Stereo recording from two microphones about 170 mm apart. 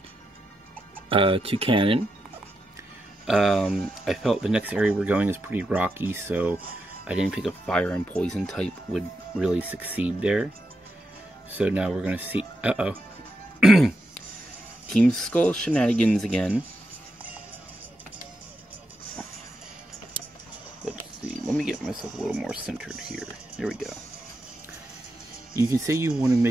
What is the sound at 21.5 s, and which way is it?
Speech, centre (ahead or behind).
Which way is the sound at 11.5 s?
5° right (ahead or behind).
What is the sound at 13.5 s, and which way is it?
Throat clearing, centre (ahead or behind).